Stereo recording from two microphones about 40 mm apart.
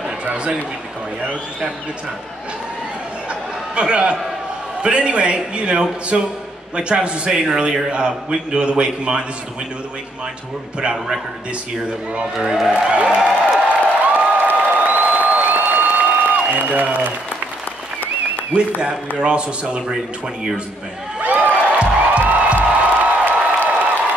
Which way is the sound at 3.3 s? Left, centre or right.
Right.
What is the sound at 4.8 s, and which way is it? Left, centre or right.
Speech, right.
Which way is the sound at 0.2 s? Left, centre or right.
Right.